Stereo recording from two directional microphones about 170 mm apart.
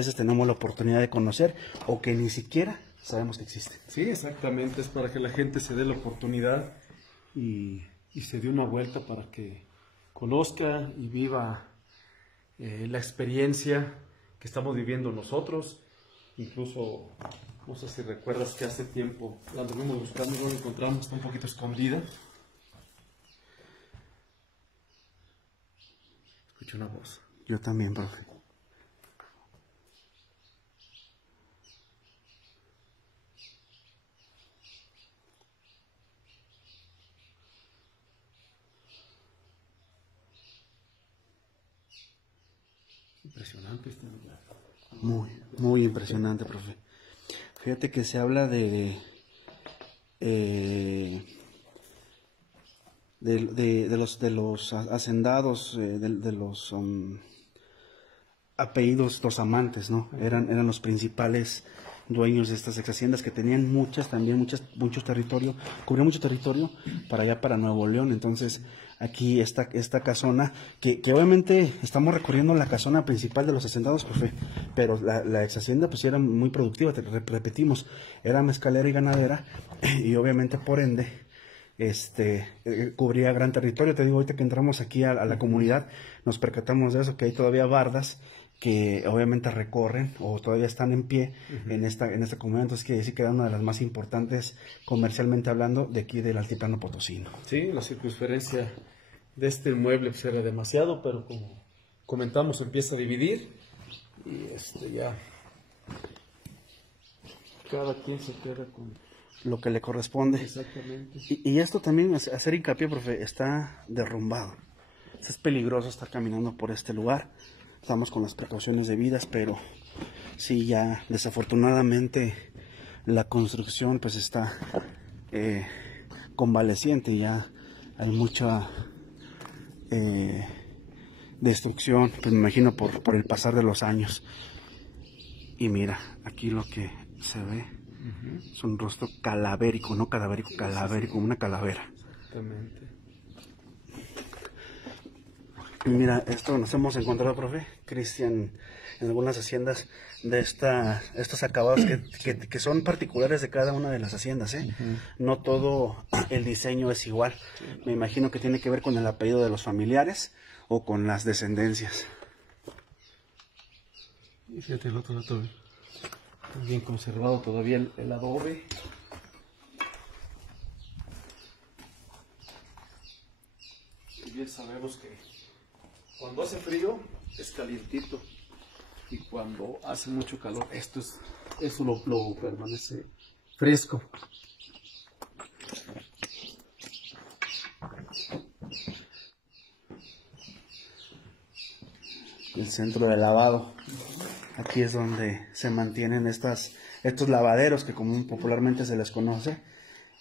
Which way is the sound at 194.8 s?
10° left (ahead or behind).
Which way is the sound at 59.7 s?
25° left (ahead or behind).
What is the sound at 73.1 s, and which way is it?
Speech, 25° left (ahead or behind).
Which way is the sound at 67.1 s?
35° left (ahead or behind).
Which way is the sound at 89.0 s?
50° left (ahead or behind).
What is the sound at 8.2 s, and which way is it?
Speech, 50° left (ahead or behind).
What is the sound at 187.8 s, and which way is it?
Rodents, centre (ahead or behind).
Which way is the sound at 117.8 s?
25° left (ahead or behind).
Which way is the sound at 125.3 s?
5° left (ahead or behind).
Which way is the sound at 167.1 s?
60° right (ahead or behind).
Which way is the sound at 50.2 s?
35° left (ahead or behind).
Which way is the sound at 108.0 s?
25° left (ahead or behind).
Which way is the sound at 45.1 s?
25° left (ahead or behind).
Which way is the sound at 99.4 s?
50° left (ahead or behind).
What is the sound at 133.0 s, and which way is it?
Speech, 40° left (ahead or behind).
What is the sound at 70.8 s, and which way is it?
Speech, 30° left (ahead or behind).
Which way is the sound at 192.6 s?
20° left (ahead or behind).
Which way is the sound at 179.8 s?
10° right (ahead or behind).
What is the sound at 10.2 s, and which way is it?
Speech, 35° left (ahead or behind).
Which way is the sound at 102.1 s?
25° left (ahead or behind).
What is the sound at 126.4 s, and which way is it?
Speech, 30° left (ahead or behind).